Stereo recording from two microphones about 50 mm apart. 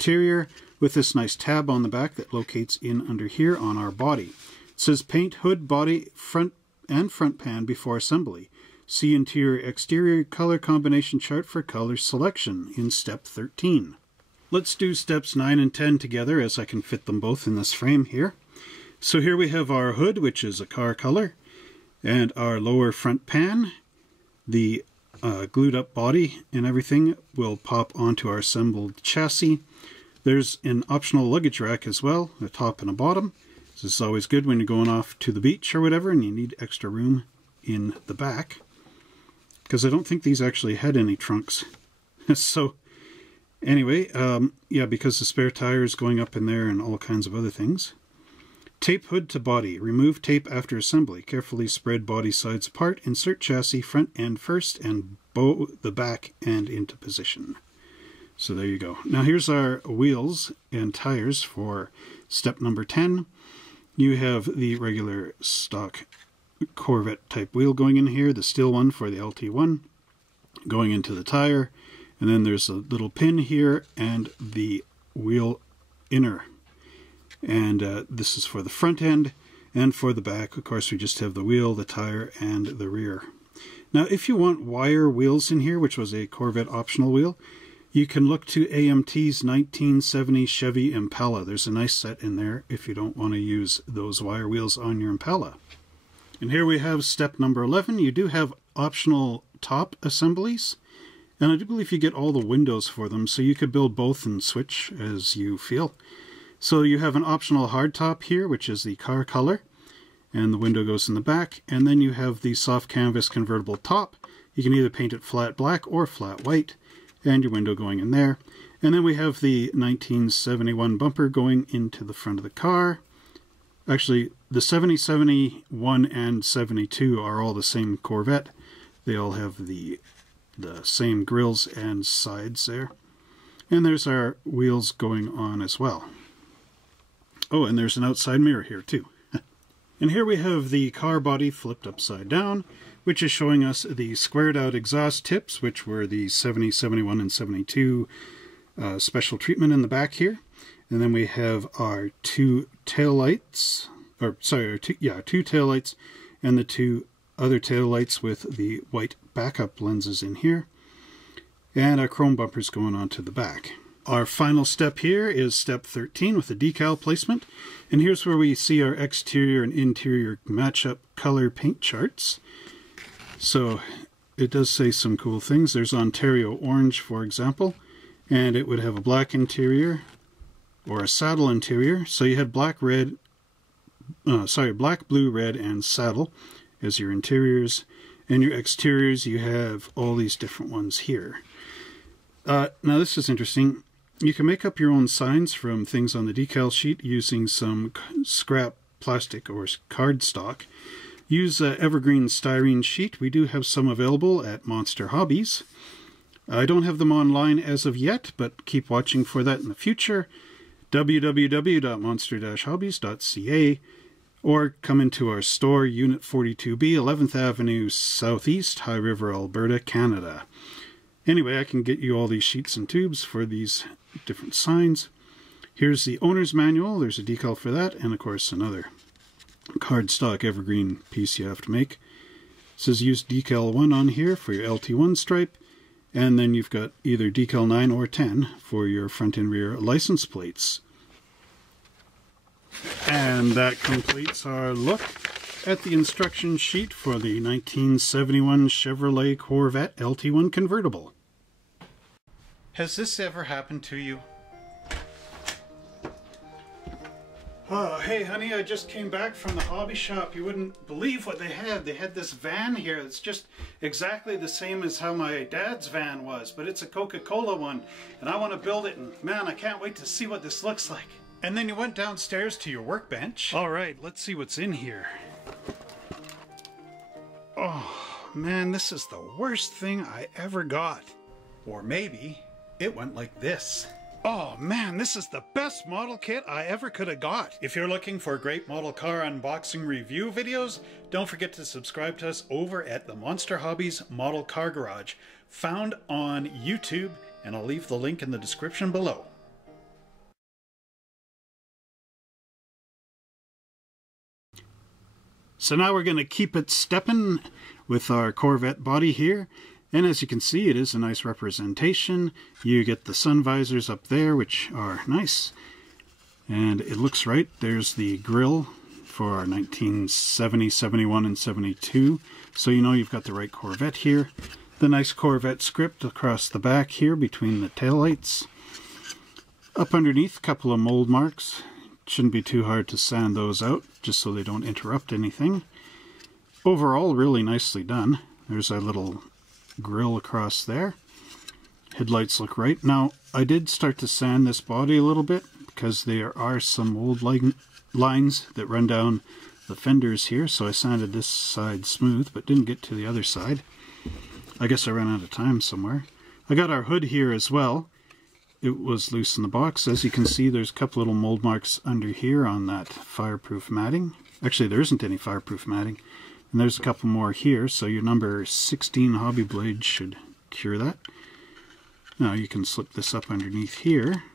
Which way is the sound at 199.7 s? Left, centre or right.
Centre.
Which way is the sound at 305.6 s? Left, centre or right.
Centre.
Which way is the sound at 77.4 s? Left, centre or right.
Centre.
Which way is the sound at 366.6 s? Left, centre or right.
Left.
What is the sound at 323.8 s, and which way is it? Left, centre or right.
Speech, centre.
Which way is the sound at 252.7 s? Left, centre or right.
Centre.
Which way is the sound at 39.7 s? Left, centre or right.
Centre.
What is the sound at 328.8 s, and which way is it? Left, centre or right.
Filing, centre.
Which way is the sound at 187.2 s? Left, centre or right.
Centre.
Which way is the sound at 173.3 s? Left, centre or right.
Centre.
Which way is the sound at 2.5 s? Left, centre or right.
Left.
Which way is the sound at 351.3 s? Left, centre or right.
Centre.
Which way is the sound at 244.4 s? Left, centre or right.
Centre.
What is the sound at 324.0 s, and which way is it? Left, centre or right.
Speech, centre.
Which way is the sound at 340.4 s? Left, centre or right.
Centre.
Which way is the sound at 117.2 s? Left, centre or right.
Centre.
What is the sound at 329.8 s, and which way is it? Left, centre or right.
Speech, centre.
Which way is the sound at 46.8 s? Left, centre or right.
Centre.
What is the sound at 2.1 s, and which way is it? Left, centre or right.
Speech, centre.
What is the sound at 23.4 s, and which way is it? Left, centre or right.
Speech, centre.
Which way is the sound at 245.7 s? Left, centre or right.
Centre.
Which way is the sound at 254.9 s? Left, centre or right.
Centre.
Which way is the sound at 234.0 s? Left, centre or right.
Centre.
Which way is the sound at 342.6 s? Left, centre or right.
Centre.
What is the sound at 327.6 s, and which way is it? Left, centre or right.
Speech, centre.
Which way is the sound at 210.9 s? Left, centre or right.
Centre.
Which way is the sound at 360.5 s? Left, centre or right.
Left.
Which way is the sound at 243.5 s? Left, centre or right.
Centre.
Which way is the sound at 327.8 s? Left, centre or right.
Left.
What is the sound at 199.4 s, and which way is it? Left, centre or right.
Speech, left.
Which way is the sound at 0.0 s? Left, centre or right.
Centre.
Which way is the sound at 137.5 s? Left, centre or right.
Centre.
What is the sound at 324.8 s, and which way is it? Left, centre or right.
Speech, centre.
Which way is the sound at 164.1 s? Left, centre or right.
Left.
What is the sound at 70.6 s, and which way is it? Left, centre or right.
Speech, centre.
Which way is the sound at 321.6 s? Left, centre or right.
Centre.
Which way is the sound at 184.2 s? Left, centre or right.
Centre.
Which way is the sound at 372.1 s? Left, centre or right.
Centre.